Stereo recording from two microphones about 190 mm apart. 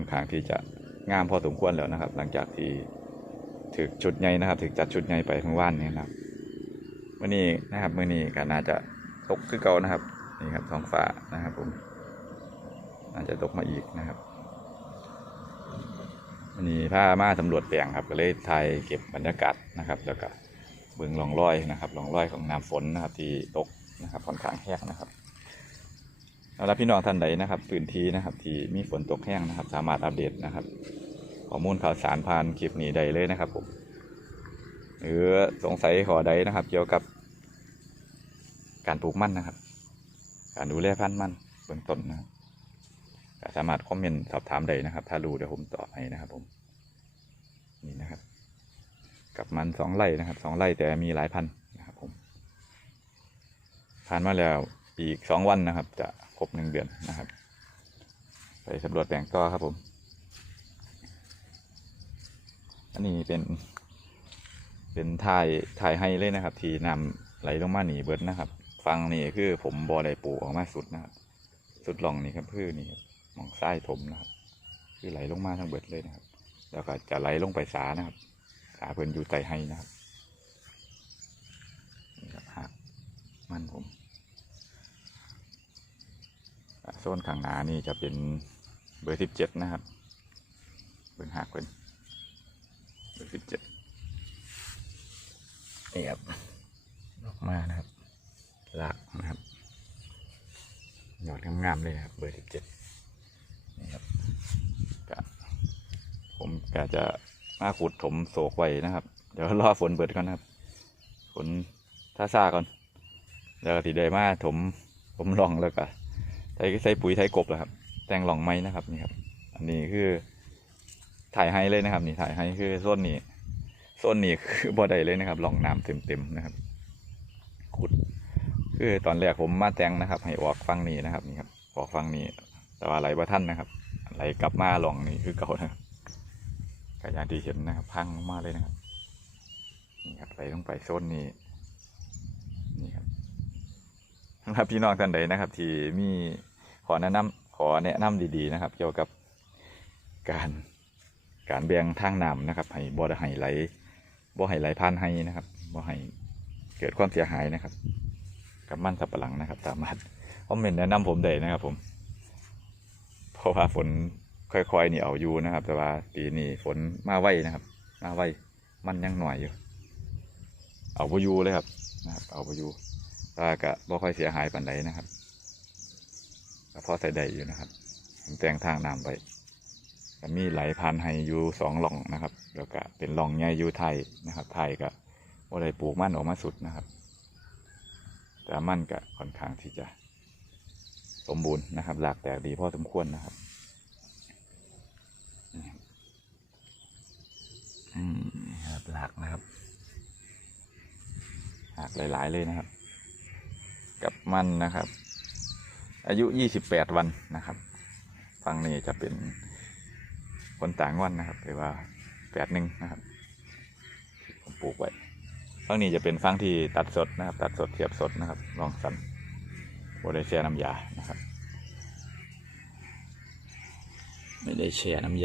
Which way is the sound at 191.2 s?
15° right (ahead or behind).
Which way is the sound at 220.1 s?
10° right (ahead or behind).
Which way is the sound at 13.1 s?
10° right (ahead or behind).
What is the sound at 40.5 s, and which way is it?
Speech, 5° right (ahead or behind).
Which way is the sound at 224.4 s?
30° right (ahead or behind).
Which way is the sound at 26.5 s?
10° right (ahead or behind).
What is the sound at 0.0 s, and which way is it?
Speech, 10° right (ahead or behind).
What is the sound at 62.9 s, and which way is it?
Speech, 15° right (ahead or behind).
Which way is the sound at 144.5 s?
10° right (ahead or behind).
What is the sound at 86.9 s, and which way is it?
Speech, 10° right (ahead or behind).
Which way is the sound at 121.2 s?
10° right (ahead or behind).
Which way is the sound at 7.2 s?
10° right (ahead or behind).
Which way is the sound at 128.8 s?
5° right (ahead or behind).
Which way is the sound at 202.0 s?
15° right (ahead or behind).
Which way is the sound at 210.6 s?
10° right (ahead or behind).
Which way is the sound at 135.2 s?
10° right (ahead or behind).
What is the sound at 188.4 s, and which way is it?
Speech, 10° right (ahead or behind).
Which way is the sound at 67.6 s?
15° right (ahead or behind).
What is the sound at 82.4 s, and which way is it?
Cricket, centre (ahead or behind).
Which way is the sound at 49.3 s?
10° right (ahead or behind).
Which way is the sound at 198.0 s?
5° right (ahead or behind).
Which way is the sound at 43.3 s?
5° right (ahead or behind).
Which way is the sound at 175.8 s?
15° left (ahead or behind).